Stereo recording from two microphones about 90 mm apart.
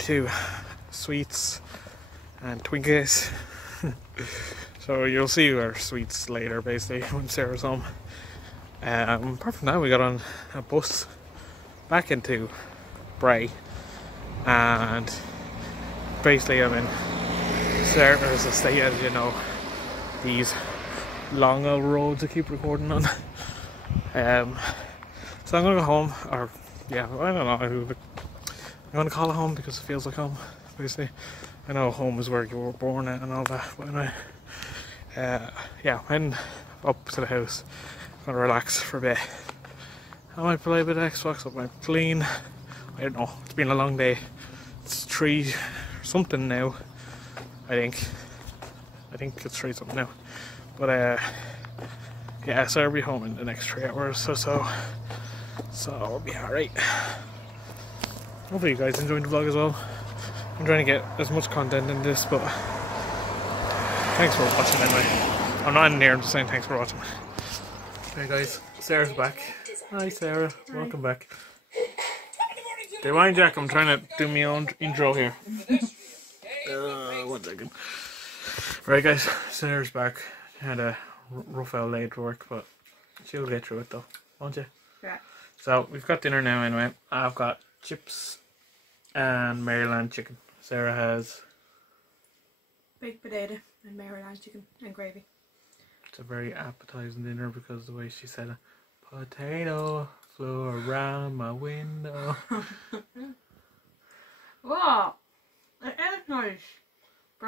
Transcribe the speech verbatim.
to sweets and Twinkies. So you'll see our sweets later, basically, when Sarah's home. Um, apart from that, we got on a bus back into Bray, and basically I'm in Sarah's estate, as you know, these long old roads I keep recording on. Um, so I'm gonna go home, or yeah, I don't know. I'm gonna call it home because it feels like home. Basically, I know home is where you were born at and all that. But anyway, uh, yeah, I'm up to the house. I'm gonna relax for a bit. I might play a bit of Xbox. I might clean. I don't know. It's been a long day. It's three something now. I think. I think it's three something now. But uh, yeah, so I'll be home in the next three hours or so. So I'll be alright. Hopefully you guys enjoyed the vlog as well. I'm trying to get as much content in this, but thanks for watching anyway. I'm not in here, I'm just saying thanks for watching. Hey guys, Sarah's back. Hi Sarah, hi. Welcome back. Do you mind, Jack? I'm trying to do my own intro here. Uh, one second. Right guys, Sarah's back. Had a rough old day to work, but she'll get through it though, won't you? Yeah. So we've got dinner now anyway. I've got chips and Maryland chicken. Sarah has baked potato and Maryland chicken and gravy. It's a very appetizing dinner because of the way she said it. Potato flew around my window. Wow, it is nice.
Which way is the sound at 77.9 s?
Centre (ahead or behind).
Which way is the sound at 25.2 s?
Centre (ahead or behind).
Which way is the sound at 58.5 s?
25° left (ahead or behind).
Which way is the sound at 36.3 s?
10° left (ahead or behind).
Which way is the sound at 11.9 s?
5° left (ahead or behind).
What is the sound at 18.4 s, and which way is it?
Speech, 50° left (ahead or behind).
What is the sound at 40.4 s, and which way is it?
Speech, 10° left (ahead or behind).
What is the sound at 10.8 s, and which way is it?
Speech, 10° right (ahead or behind).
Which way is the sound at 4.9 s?
20° left (ahead or behind).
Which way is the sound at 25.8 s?
10° left (ahead or behind).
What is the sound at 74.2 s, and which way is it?
Speech, 30° right (ahead or behind).